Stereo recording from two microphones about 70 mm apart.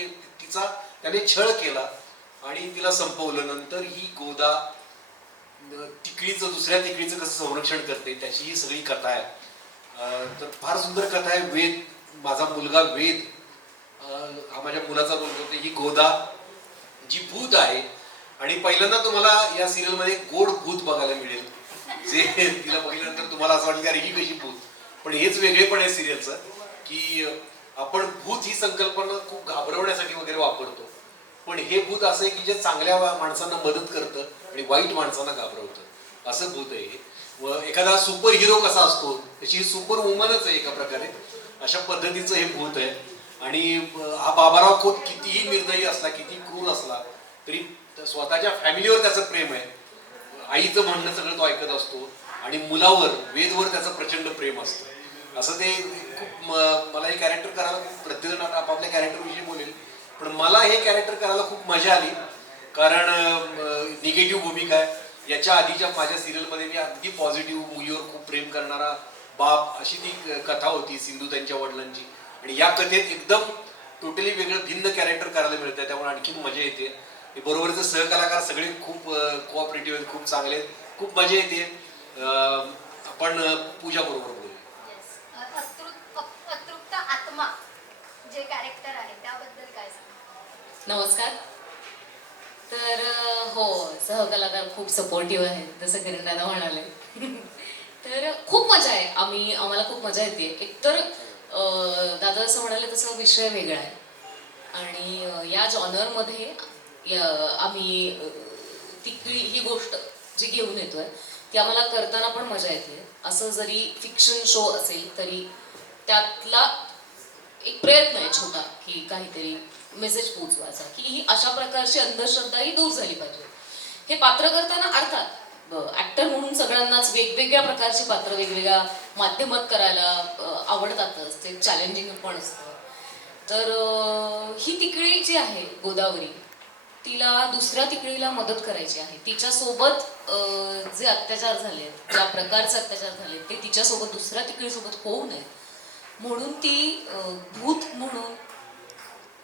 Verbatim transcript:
तिचा त्याने छळ केला आणि तिला संपवलं. नंतर ही गोदा तिकडीचं दुसऱ्या तिकडीचं कसं संरक्षण करते त्याची ही सगळी कथा आहे. तर फार सुंदर कथा आहे. वेद, माझा मुलगा वेद हा माझ्या मुलाचा मुलगा होता. ही गोदा जी भूत आहे आणि पहिल्यांदा तुम्हाला या सिरियल मध्ये गोड भूत बघायला मिळेल, जे तिला बघितल्यानंतर तुम्हाला असं वाटतं की अरे ही कशी भूत. पण हेच वेगळेपण आहे सिरियलचं की आपण भूत ही संकल्पना खूप घाबरवण्यासाठी वगैरे वापरतो, पण हे भूत असं आहे की जे चांगल्या माणसांना मदत करतं आणि वाईट माणसांना घाबरवतं असं भूत आहे. व एखादा सुपर हिरो कसा असतो त्याची ही सुपर वुमनच आहे एका प्रकारे, अशा पद्धतीचं हे भूत आहे. आणि हा बाबाराव खोत कितीही निर्दयी असला, किती क्रूर असला तरी स्वतःच्या फॅमिलीवर त्याचं प्रेम आहे. आईचं म्हणणं सगळं तो ऐकत असतो आणि मुलावर, वेदवर त्याचं प्रचंड प्रेम असतं. असं ते खूप मला हे कॅरेक्टर करायला, प्रत्येकजण आपापल्या कॅरेक्टरविषयी बोलेल, पण मला हे कॅरेक्टर करायला खूप मजा आली कारण निगेटिव्ह भूमिका आहे. याच्या आधीच्या माझ्या सिरियलमध्ये मी अगदी पॉझिटिव्ह, मुलीवर खूप प्रेम करणारा बाप अशी ती कथा होती सिंधू त्यांच्या वडिलांची, आणि या कथेत एकदम टोटली वेगळं भिन्न कॅरेक्टर करायला मिळतं, त्यामुळे आणखी मजा येते. बरोबरचे सहकलाकार सगळे खूप कोऑपरेटिव्ह आहेत, खूप चांगले आहेत, खूप मजा येते. आपण पूजा बरोबर बोलू. अतृप्त आत्मा जे कॅरेक्टर आहे त्याबद्दल काय सांगा? नमस्कार. तर हो, सहकलाकार खूप सपोर्टिव्ह आहेत जसं किरण दादा म्हणाले. तर खूप मजा आहे, आम्ही आम्हाला खूप मजा येते. एकतर दादा असं म्हणाले तसं विषय वेगळा आहे आणि या जॉनरमध्ये आम्ही तिकडे ही गोष्ट जी घेऊन येतोय ती आम्हाला करताना पण मजा येते. असं जरी फिक्शन शो असेल तरी त्यातला एक प्रयत्न आहे छोटा की काहीतरी मेसेज पोचवायचा की ही अशा प्रकारची अंधश्रद्धा ही दूर झाली पाहिजे. हे पात्र करताना अर्थात ऍक्टर म्हणून सगळ्यांनाच वेगवेगळ्या प्रकारची पात्र वेगवेगळ्या माध्यमात करायला आवडतातच, ते चॅलेंजिंग पण असतं. तर ही तिकडी जी आहे गोदावरी, तिला दुसऱ्या तिकडीला मदत करायची आहे. तिच्यासोबत जे अत्याचार झालेत, ज्या प्रकारचे अत्याचार झालेत ते तिच्यासोबत दुसऱ्या तिकडीसोबत होऊ नये म्हणून ती भूत म्हणून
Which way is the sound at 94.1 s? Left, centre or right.
Left.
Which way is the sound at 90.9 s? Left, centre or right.
Left.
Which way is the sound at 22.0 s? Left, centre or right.
Left.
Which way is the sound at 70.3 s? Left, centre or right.
Left.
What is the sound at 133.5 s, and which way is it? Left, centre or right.
Speech, left.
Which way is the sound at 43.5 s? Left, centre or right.
Left.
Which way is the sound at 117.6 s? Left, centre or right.
Left.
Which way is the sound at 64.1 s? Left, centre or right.
Left.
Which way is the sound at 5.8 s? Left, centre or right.
Left.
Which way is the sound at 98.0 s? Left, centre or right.
Left.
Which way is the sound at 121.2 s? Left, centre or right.
Left.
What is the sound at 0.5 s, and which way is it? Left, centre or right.
A man's voice, left.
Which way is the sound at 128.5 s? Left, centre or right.
Left.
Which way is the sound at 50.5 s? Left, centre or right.
Left.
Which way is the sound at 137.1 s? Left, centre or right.
Left.